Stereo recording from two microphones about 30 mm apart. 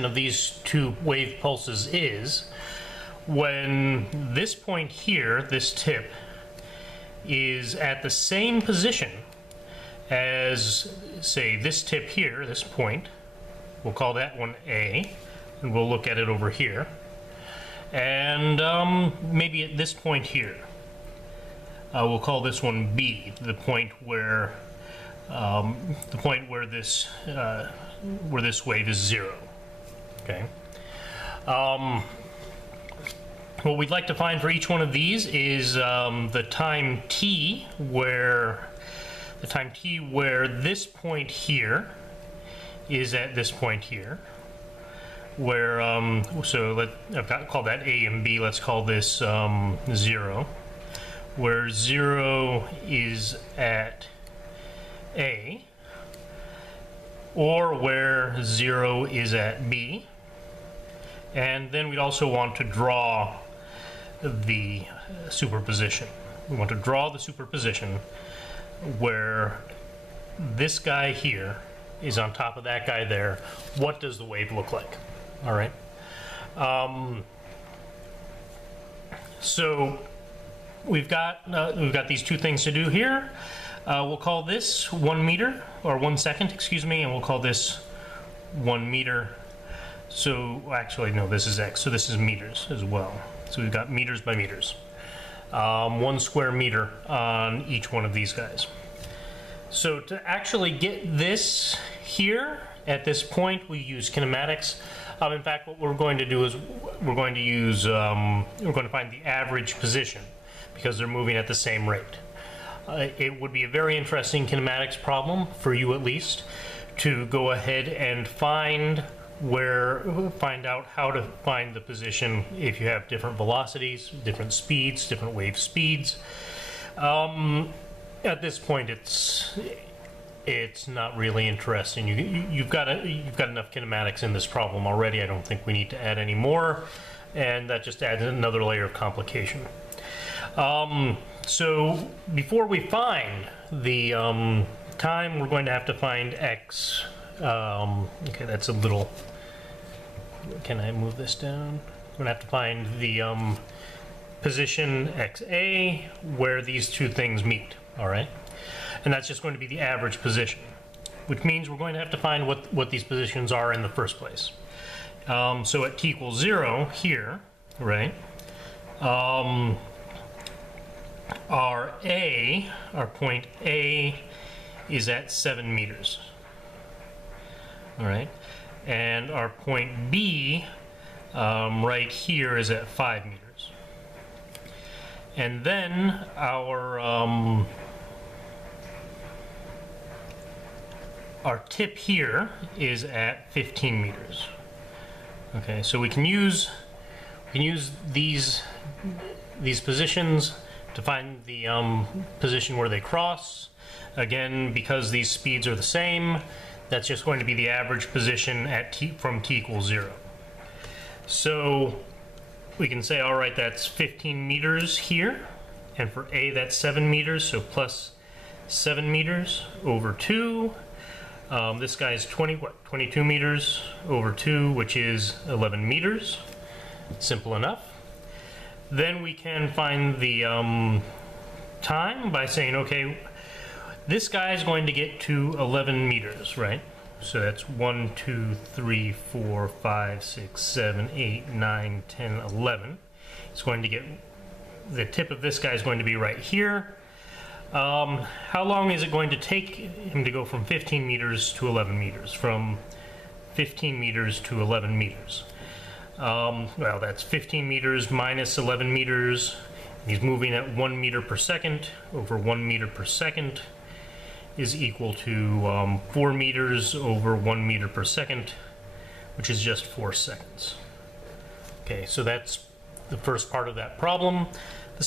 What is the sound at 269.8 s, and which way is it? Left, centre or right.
Speech, centre.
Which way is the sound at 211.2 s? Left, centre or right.
Right.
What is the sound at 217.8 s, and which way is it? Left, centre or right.
Speech, right.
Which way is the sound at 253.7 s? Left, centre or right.
Centre.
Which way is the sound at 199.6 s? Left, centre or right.
Centre.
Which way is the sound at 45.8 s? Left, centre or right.
Centre.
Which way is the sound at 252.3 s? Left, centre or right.
Centre.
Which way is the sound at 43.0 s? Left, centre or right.
Centre.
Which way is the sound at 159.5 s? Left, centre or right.
Centre.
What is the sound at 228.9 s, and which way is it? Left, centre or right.
Speech, centre.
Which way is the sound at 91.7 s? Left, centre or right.
Centre.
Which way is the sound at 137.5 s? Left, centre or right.
Centre.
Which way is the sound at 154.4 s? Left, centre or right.
Centre.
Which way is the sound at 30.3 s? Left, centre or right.
Centre.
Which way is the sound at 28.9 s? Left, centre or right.
Centre.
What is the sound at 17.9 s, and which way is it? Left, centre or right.
A man's voice, centre.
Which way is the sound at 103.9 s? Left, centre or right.
Centre.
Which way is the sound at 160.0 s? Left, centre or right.
Centre.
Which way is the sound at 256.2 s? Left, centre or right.
Centre.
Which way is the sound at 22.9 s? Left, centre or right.
Centre.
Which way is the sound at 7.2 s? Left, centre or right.
Centre.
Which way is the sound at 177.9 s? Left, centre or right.
Centre.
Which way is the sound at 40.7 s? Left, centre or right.
Centre.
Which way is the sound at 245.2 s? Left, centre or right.
Centre.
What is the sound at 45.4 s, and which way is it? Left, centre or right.
Speech, centre.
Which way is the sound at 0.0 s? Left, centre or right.
Centre.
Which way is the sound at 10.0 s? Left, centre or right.
Centre.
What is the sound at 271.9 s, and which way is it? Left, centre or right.
Speech, centre.